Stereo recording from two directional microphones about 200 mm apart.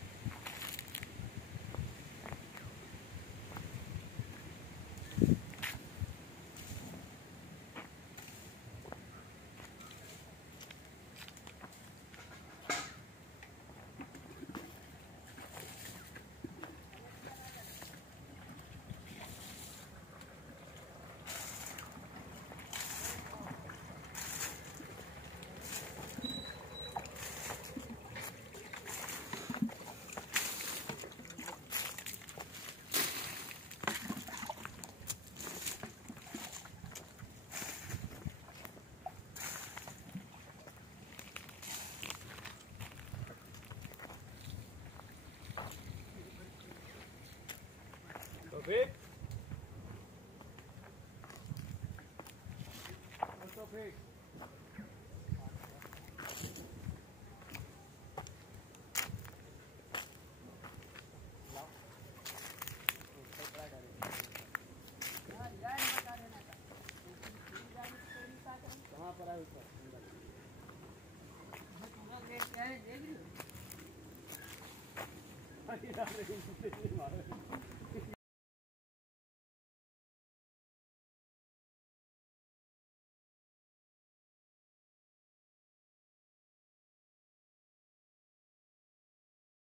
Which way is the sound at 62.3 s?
15° left (ahead or behind).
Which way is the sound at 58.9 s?
15° left (ahead or behind).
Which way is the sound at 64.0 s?
15° left (ahead or behind).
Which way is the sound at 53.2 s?
10° left (ahead or behind).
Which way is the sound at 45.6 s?
25° left (ahead or behind).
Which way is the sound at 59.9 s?
25° left (ahead or behind).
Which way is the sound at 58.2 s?
20° left (ahead or behind).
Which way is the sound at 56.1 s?
25° left (ahead or behind).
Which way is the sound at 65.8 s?
10° left (ahead or behind).